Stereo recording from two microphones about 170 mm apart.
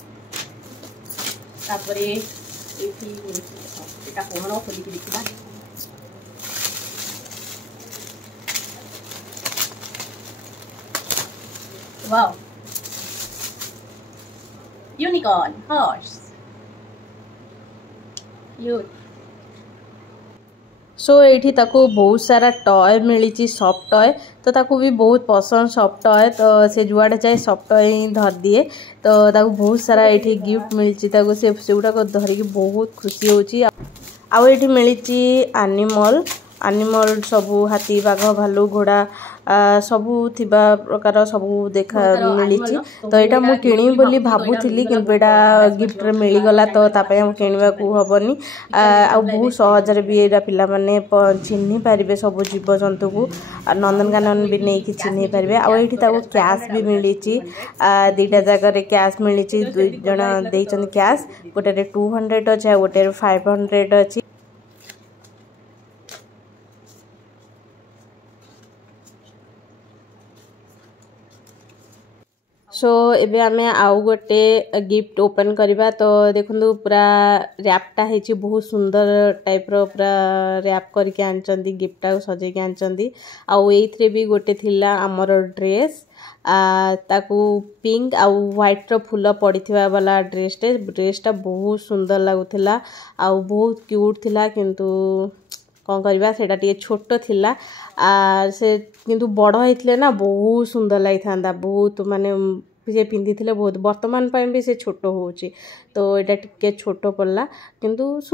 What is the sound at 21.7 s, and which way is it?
A woman's voice, 30° left (ahead or behind).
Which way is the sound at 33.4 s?
30° left (ahead or behind).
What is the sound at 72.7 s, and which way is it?
Speech, 25° left (ahead or behind).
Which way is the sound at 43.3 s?
15° left (ahead or behind).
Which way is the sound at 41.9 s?
20° left (ahead or behind).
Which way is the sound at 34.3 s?
15° left (ahead or behind).